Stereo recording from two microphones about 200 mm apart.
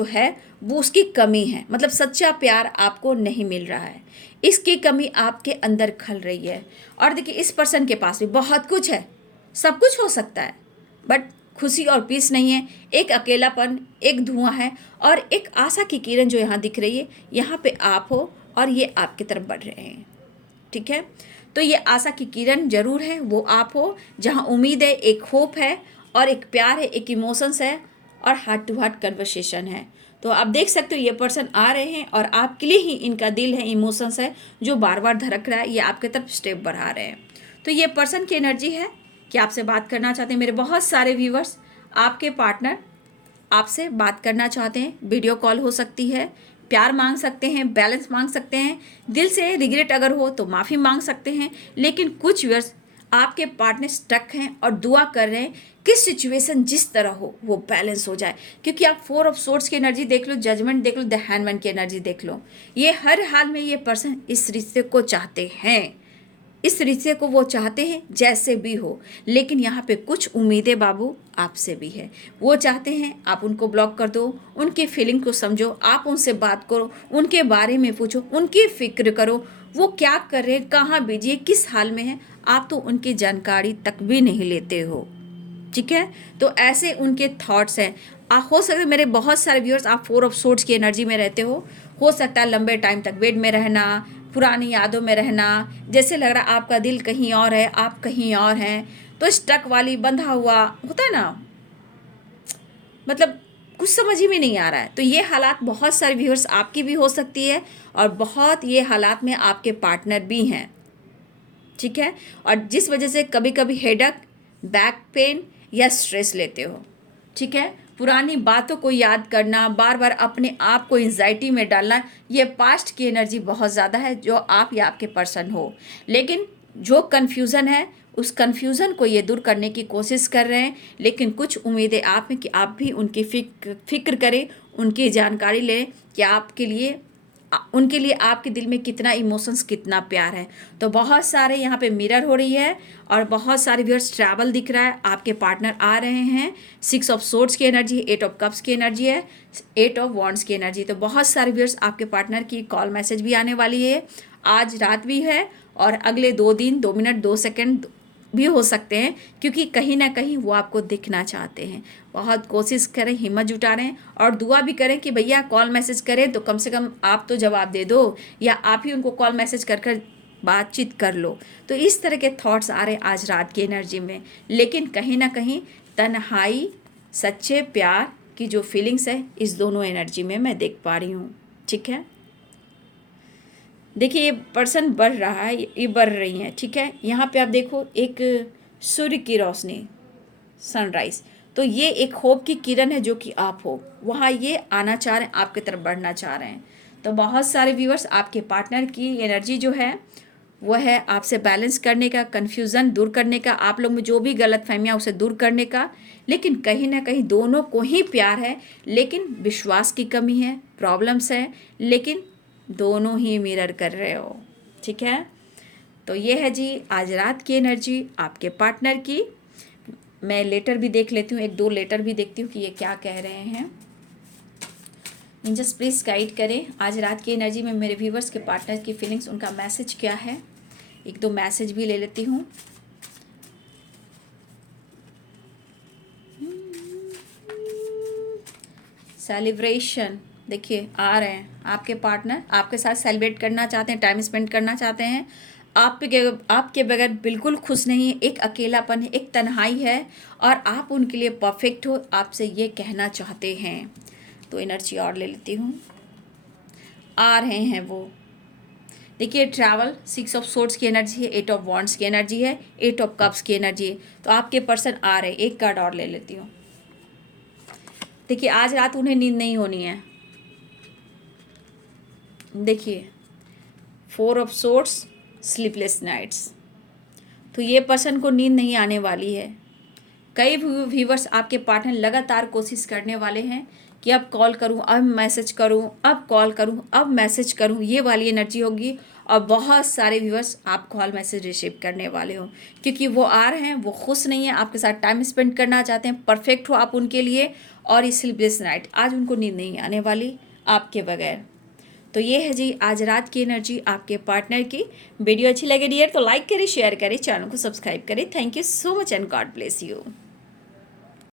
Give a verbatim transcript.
है वो उसकी कमी है, मतलब सच्चा प्यार आपको नहीं मिल रहा है, इसकी कमी आपके अंदर खल रही है। और देखिए इस पर्सन के पास भी बहुत कुछ है, सब कुछ हो सकता है, बट खुशी और पीस नहीं है, एक अकेलापन, एक धुआं है और एक आशा की किरण जो यहाँ दिख रही है, यहाँ पे आप हो और ये आपकी तरफ बढ़ रहे हैं। ठीक है, तो ये आशा की किरण जरूर है, वो आप हो जहाँ उम्मीद है, एक होप है और एक प्यार है, एक इमोशंस है और हार्ट टू हार्ट कन्वर्सेशन है। तो आप देख सकते हो ये पर्सन आ रहे हैं और आपके लिए ही इनका दिल है, इमोशंस है जो बार बार धड़क रहा है, ये आपके तरफ स्टेप बढ़ा रहे हैं। तो ये पर्सन की एनर्जी है कि आपसे बात करना चाहते हैं। मेरे बहुत सारे व्यूवर्स, आपके पार्टनर आपसे बात करना चाहते हैं, वीडियो कॉल हो सकती है, प्यार मांग सकते हैं, बैलेंस मांग सकते हैं, दिल से रिग्रेट अगर हो तो माफ़ी मांग सकते हैं। लेकिन कुछ व्यूअर्स आपके पार्टनर स्टक हैं और दुआ कर रहे हैं कि सिचुएशन जिस तरह हो वो बैलेंस हो जाए, क्योंकि आप फोर ऑफ सोर्ड्स की एनर्जी देख लो, जजमेंट देख लो, द हैंडमैन की एनर्जी देख लो। ये हर हाल में ये पर्सन इस रिश्ते को चाहते हैं, इस रिश्ते को वो चाहते हैं जैसे भी हो, लेकिन यहाँ पे कुछ उम्मीदें बाबू आपसे भी है। वो चाहते हैं आप उनको ब्लॉक कर दो, उनकी फीलिंग को समझो, आप उनसे बात करो, उनके बारे में पूछो, उनकी फिक्र करो, वो क्या कर रहे हैं, कहाँ बिजी है, किस हाल में है, आप तो उनकी जानकारी तक भी नहीं लेते हो। ठीक है, तो ऐसे उनके थॉट्स हैं। आप हो सकता है मेरे बहुत सारे व्यूअर्स आप फोर ऑफ सोर्ड्स की एनर्जी में रहते हो हो सकता है लंबे टाइम तक बेड में रहना, पुरानी यादों में रहना, जैसे लग रहा आपका दिल कहीं और है, आप कहीं और हैं, तो स्टक वाली बंधा हुआ होता है ना, मतलब कुछ समझ ही में नहीं आ रहा है। तो ये हालात बहुत सारे व्यूअर्स आपकी भी हो सकती है और बहुत ये हालात में आपके पार्टनर भी हैं। ठीक है, और जिस वजह से कभी कभी हेडेक, बैक पेन या स्ट्रेस लेते हो। ठीक है, पुरानी बातों को याद करना, बार बार अपने आप को एंजाइटी में डालना, ये पास्ट की एनर्जी बहुत ज़्यादा है जो आप या आपके पर्सन हो। लेकिन जो कन्फ्यूज़न है उस कन्फ्यूज़न को ये दूर करने की कोशिश कर रहे हैं, लेकिन कुछ उम्मीदें आप हैं कि आप भी उनकी फिक्र फिक्र करें, उनकी जानकारी लें कि आपके लिए उनके लिए आपके दिल में कितना इमोशंस, कितना प्यार है। तो बहुत सारे यहाँ पे मिरर हो रही है और बहुत सारे व्यूअर्स ट्रैवल दिख रहा है, आपके पार्टनर आ रहे हैं। सिक्स ऑफ सोर्ड्स की एनर्जी है, एट ऑफ कप्स की एनर्जी है, एट ऑफ वॉन्ड्स की एनर्जी। तो बहुत सारे व्यूअर्स आपके पार्टनर की कॉल मैसेज भी आने वाली है, आज रात भी है और अगले दो दिन दो मिनट दो सेकेंड भी हो सकते हैं, क्योंकि कहीं ना कहीं वो आपको दिखना चाहते हैं। बहुत कोशिश करें, हिम्मत जुटाएं और दुआ भी करें कि भैया कॉल मैसेज करें तो कम से कम आप तो जवाब दे दो, या आप ही उनको कॉल मैसेज कर कर बातचीत कर लो। तो इस तरह के थॉट्स आ रहे आज रात की एनर्जी में। लेकिन कहीं ना कहीं तन्हाई, सच्चे प्यार की जो फीलिंग्स है इस दोनों एनर्जी में मैं देख पा रही हूँ। ठीक है, देखिए ये पर्सन बढ़ रहा है, ये बढ़ रही हैं। ठीक है, यहाँ पे आप देखो एक सूर्य की रोशनी, सनराइज, तो ये एक होप की किरण है जो कि आप हो, वहाँ ये आना चाह रहे हैं, आपकी तरफ बढ़ना चाह रहे हैं। तो बहुत सारे व्यूअर्स, आपके पार्टनर की एनर्जी जो है वो है आपसे बैलेंस करने का, कन्फ्यूज़न दूर करने का, आप लोग में जो भी गलतफहमियां उसे दूर करने का। लेकिन कहीं ना कहीं दोनों को ही प्यार है, लेकिन विश्वास की कमी है, प्रॉब्लम्स है, लेकिन दोनों ही मिरर कर रहे हो। ठीक है, तो ये है जी आज रात की एनर्जी आपके पार्टनर की। मैं लेटर भी देख लेती हूँ, एक दो लेटर भी देखती हूँ कि ये क्या कह रहे हैं। एंजल्स प्लीज गाइड करें आज रात की एनर्जी में मेरे व्यूवर्स के पार्टनर की फीलिंग्स, उनका मैसेज क्या है। एक दो मैसेज भी ले लेती हूँ। सेलिब्रेशन देखिए आ रहे हैं, आपके पार्टनर आपके साथ सेलिब्रेट करना चाहते हैं, टाइम स्पेंड करना चाहते हैं। आपके आपके बगैर बिल्कुल खुश नहीं है, एक अकेलापन है, एक तन्हाई है, और आप उनके लिए परफेक्ट हो, आपसे ये कहना चाहते हैं। तो एनर्जी और ले लेती हूँ। आ रहे हैं वो, देखिए ट्रैवल, सिक्स ऑफ सोर्ड्स की एनर्जी है, एट ऑफ वॉन्ड्स की एनर्जी है, एट ऑफ कप्स की एनर्जी है। तो आपके पर्सन आ रहे हैं। एक कार्ड और ले लेती हूँ। देखिए आज रात उन्हें नींद नहीं होनी है। देखिए four of swords, sleepless nights, तो ये पर्सन को नींद नहीं आने वाली है। कई व्यूवर्स आपके पार्टनर लगातार कोशिश करने वाले हैं कि अब कॉल करूं, अब मैसेज करूं, अब कॉल करूं, अब मैसेज करूं, ये वाली एनर्जी होगी। और बहुत सारे व्यूवर्स आप कॉल मैसेज रिसीव करने वाले हो, क्योंकि वो आ रहे हैं, वो खुश नहीं है, आपके साथ टाइम स्पेंड करना चाहते हैं, परफेक्ट हो आप उनके लिए। और इस स्लीपलेस नाइट आज उनको नींद नहीं आने वाली आपके बगैर। तो ये है जी आज रात की एनर्जी आपके पार्टनर की। वीडियो अच्छी लगे डियर तो लाइक करें, शेयर करें, चैनल को सब्सक्राइब करें। Thank you so much and God bless you.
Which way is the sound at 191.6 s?
35° left (ahead or behind).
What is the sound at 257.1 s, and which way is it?
Speech, 45° left (ahead or behind).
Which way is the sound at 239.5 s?
55° left (ahead or behind).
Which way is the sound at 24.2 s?
50° left (ahead or behind).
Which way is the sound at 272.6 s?
50° left (ahead or behind).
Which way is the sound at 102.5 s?
45° left (ahead or behind).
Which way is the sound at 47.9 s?
55° left (ahead or behind).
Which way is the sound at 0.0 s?
45° left (ahead or behind).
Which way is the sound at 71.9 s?
50° left (ahead or behind).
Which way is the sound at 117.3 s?
60° left (ahead or behind).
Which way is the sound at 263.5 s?
45° left (ahead or behind).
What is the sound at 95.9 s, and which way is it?
A woman's voice, 45° left (ahead or behind).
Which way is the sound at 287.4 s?
40° left (ahead or behind).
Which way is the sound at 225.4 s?
55° left (ahead or behind).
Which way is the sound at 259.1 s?
50° left (ahead or behind).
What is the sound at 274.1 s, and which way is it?
A woman's voice, 35° left (ahead or behind).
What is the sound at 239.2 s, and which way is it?
Speech, 55° left (ahead or behind).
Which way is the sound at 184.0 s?
40° left (ahead or behind).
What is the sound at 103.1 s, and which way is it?
A woman's voice, 45° left (ahead or behind).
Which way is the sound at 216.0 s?
45° left (ahead or behind).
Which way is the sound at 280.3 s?
50° left (ahead or behind).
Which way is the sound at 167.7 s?
50° left (ahead or behind).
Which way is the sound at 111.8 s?
45° left (ahead or behind).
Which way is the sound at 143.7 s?
45° left (ahead or behind).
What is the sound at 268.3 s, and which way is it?
A woman's voice, 45° left (ahead or behind).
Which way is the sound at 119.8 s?
50° left (ahead or behind).